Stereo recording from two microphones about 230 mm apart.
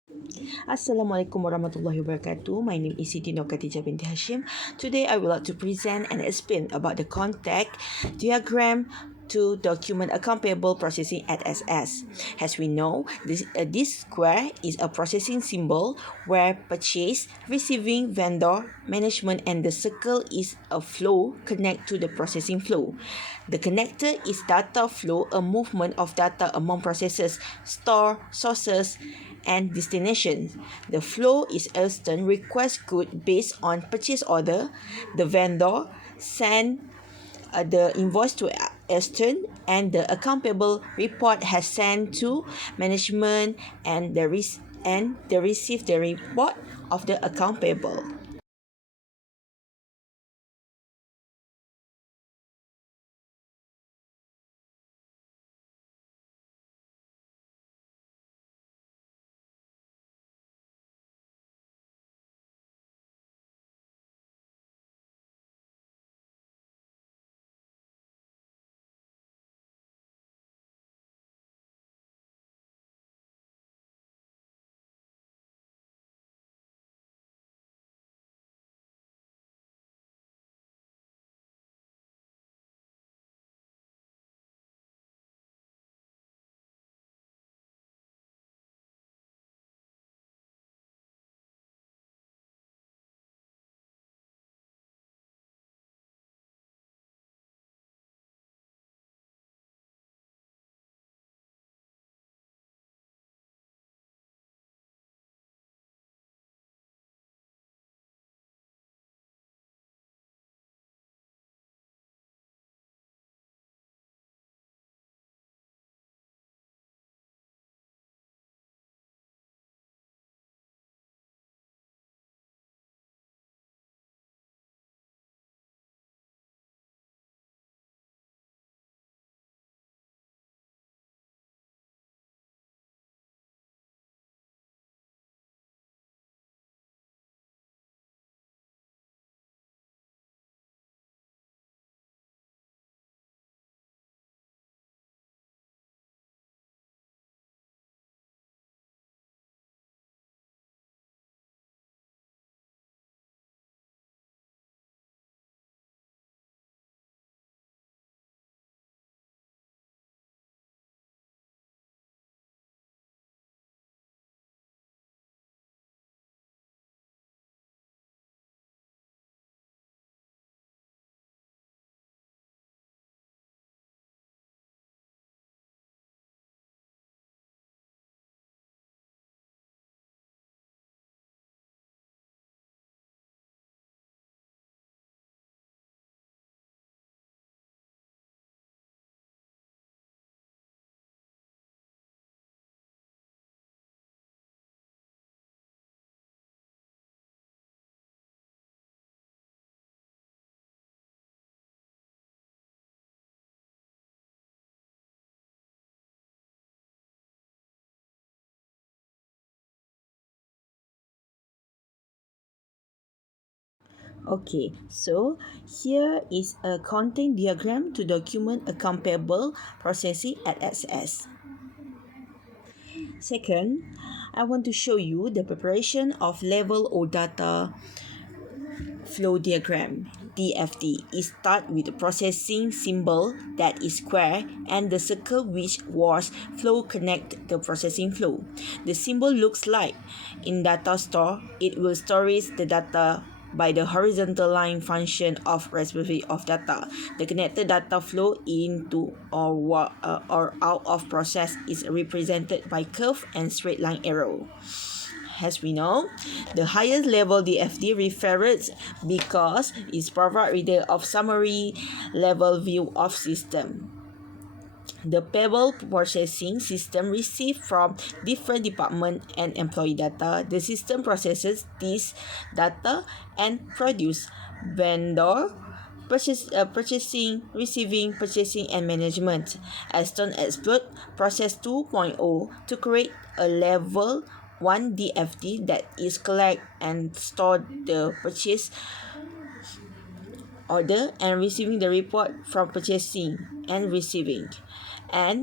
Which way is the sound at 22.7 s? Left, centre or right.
Left.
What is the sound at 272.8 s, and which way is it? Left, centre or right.
Speech, left.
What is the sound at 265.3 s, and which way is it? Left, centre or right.
Speech, left.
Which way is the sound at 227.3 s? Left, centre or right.
Left.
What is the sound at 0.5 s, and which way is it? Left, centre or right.
Speech, left.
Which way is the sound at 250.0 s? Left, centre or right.
Left.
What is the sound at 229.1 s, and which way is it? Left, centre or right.
Speech, centre.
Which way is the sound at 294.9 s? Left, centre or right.
Left.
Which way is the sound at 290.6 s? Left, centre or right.
Centre.